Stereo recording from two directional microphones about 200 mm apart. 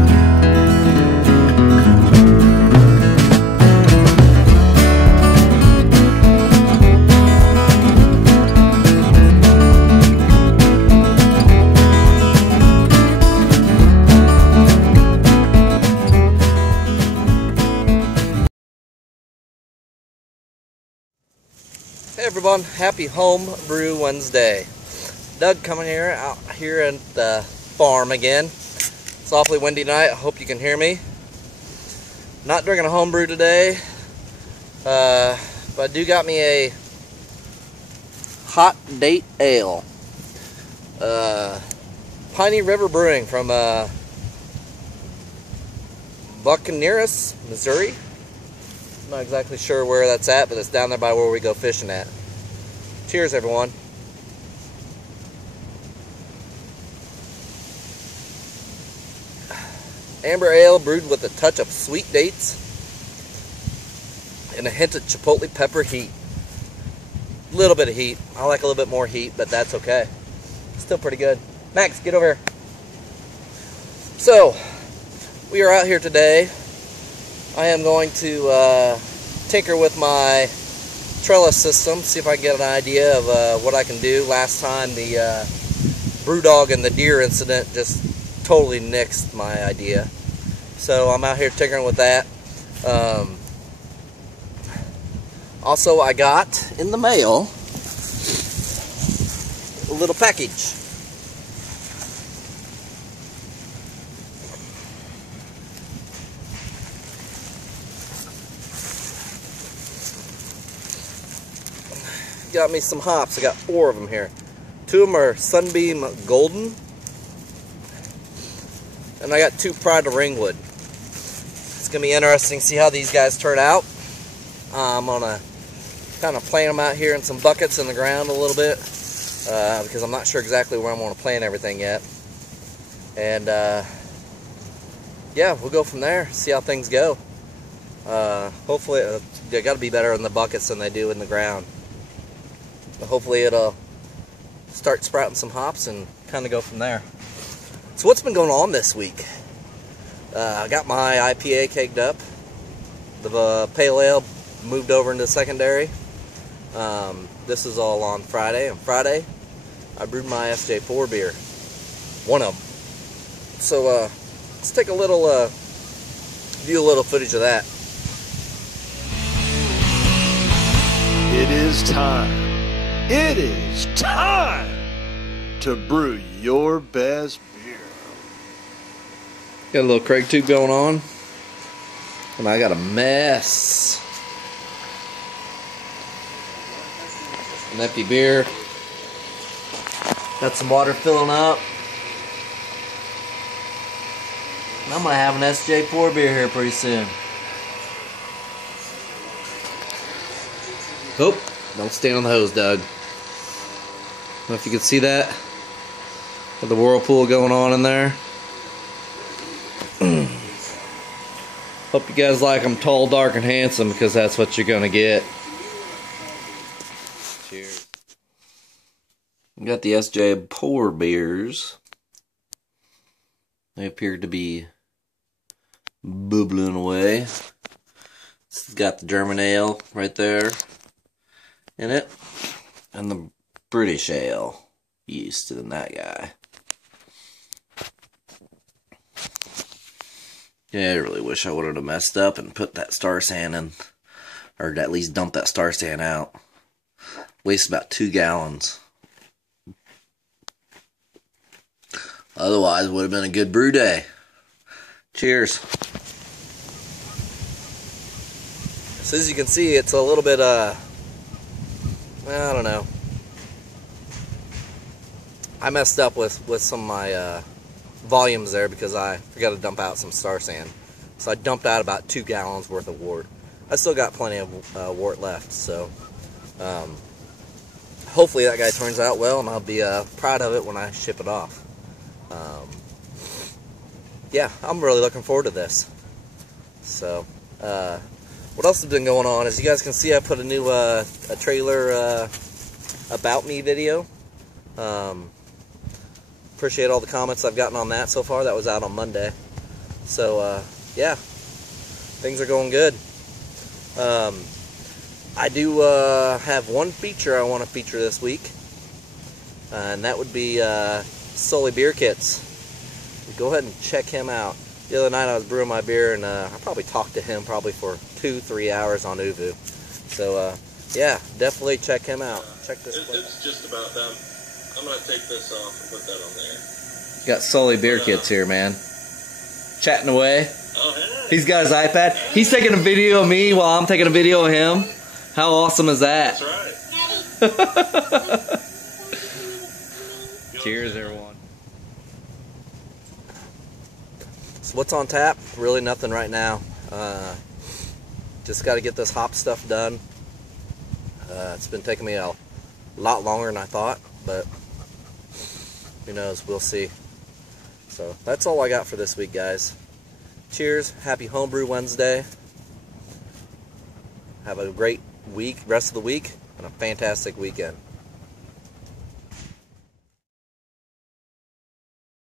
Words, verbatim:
Hey everyone, happy Home Brew Wednesday. Doug coming here out here at the farm again. It's awfully windy tonight. I hope you can hear me. Not drinking a home brew today, uh, but I do got me a hot date ale. Uh, Piney River Brewing from uh, Buccaneers, Missouri. I'm not exactly sure where that's at, but it's down there by where we go fishing at. Cheers, everyone. Amber ale brewed with a touch of sweet dates and a hint of chipotle pepper heat. A little bit of heat. I like a little bit more heat, but that's okay. Still pretty good. Max, get over here. So, we are out here today. I am going to uh, tinker with my trellis system, see if I can get an idea of uh, what I can do. Last time the uh, Brewdog and the deer incident just totally nixed my idea. So I'm out here tinkering with that. Um, also, I got in the mail a little package. Got me some hops. I got four of them here. Two of them are Sunbeam Golden, and I got two Pride of Ringwood. It's gonna be interesting to see how these guys turn out. Uh, I'm gonna kind of plant them out here in some buckets in the ground a little bit uh, because I'm not sure exactly where I'm gonna plant everything yet. And uh, yeah, we'll go from there. See how things go. Uh, hopefully, uh, they got to be better in the buckets than they do in the ground. Hopefully it'll start sprouting some hops and kind of go from there. So what's been going on this week? Uh, I got my I P A caked up. The uh, pale ale moved over into secondary. Um, this is all on Friday. On Friday, I brewed my S J four beer. One of them. So uh, let's take a little, uh, view a little footage of that. It is time. It is time to brew your best beer. Got a little Craig tube going on, and I got a mess. An empty beer. Got some water filling up. And I'm gonna have an S J four beer here pretty soon. Oh, don't stand on the hose, Doug. I don't know if you can see that. with the whirlpool going on in there. Hope you guys like them tall, dark, and handsome, because that's what you're gonna get. Cheers. We got the S J Polar Bears. They appear to be bubbling away. This has got the German ale right there in it, and the British ale yeast in that guy. Yeah, I really wish I would have messed up and put that Star San in, or at least dump that Star San out. Waste about two gallons. Otherwise, would have been a good brew day. Cheers. So as you can see, it's a little bit, uh, I don't know. I messed up with, with some of my uh, volumes there because I forgot to dump out some Star San. So I dumped out about two gallons worth of wort. I still got plenty of uh, wort left, so um, hopefully that guy turns out well, and I'll be uh, proud of it when I ship it off. Um, yeah, I'm really looking forward to this. So, uh, what else has been going on? As you guys can see, I put a new uh, a trailer uh, about me video. Um, appreciate all the comments I've gotten on that so far. That was out on Monday. So, uh, yeah, things are going good. Um, I do uh, have one feature I want to feature this week, uh, and that would be uh, Sully Beer Kits. Go ahead and check him out. The other night I was brewing my beer, and uh, I probably talked to him probably for two, three hours on Uvu. So, uh, yeah, definitely check him out. Check this place. It's just about done. I'm going to take this off and put that on there. Got Sully Beer Kits here, man. Chatting away. Oh, yeah. He's got his iPad. He's taking a video of me while I'm taking a video of him. How awesome is that? That's right. Cheers, everyone. So what's on tap? Really nothing right now. Uh, just got to get this hop stuff done. Uh, it's been taking me a lot longer than I thought, but who knows? We'll see. So that's all I got for this week, guys. Cheers. Happy Homebrew Wednesday. Have a great week, rest of the week, and a fantastic weekend.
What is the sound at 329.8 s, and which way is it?
Speech, 20° left (ahead or behind).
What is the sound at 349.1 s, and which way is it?
Speech, 5° right (ahead or behind).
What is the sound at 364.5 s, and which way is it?
Speech, 10° right (ahead or behind).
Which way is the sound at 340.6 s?
10° left (ahead or behind).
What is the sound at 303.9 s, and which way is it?
Speech, 10° right (ahead or behind).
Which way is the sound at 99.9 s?
10° right (ahead or behind).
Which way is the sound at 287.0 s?
10° right (ahead or behind).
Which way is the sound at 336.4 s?
15° right (ahead or behind).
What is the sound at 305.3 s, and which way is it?
Speech, 10° right (ahead or behind).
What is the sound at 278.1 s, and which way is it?
Speech, 10° right (ahead or behind).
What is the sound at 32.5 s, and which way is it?
Speech, 5° right (ahead or behind).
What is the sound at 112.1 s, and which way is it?
Speech, 5° right (ahead or behind).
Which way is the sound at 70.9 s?
5° right (ahead or behind).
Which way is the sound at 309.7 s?
10° right (ahead or behind).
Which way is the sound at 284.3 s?
10° right (ahead or behind).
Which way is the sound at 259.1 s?
10° right (ahead or behind).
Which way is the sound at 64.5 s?
5° right (ahead or behind).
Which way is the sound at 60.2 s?
5° right (ahead or behind).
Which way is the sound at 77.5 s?
5° right (ahead or behind).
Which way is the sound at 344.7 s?
10° right (ahead or behind).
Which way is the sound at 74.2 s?
5° right (ahead or behind).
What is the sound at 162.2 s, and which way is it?
Speech, 10° right (ahead or behind).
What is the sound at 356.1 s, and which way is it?
Speech, 5° right (ahead or behind).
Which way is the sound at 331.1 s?
20° left (ahead or behind).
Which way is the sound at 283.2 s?
10° right (ahead or behind).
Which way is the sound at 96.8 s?
20° right (ahead or behind).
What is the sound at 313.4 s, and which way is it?
Speech, 10° right (ahead or behind).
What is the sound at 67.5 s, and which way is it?
Speech, 5° right (ahead or behind).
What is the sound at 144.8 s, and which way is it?
Speech, 5° right (ahead or behind).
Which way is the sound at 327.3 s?
20° left (ahead or behind).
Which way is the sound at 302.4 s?
10° right (ahead or behind).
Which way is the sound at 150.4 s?
10° right (ahead or behind).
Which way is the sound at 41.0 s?
5° right (ahead or behind).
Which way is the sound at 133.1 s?
10° right (ahead or behind).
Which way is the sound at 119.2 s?
5° right (ahead or behind).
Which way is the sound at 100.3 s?
Centre (ahead or behind).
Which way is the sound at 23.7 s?
5° right (ahead or behind).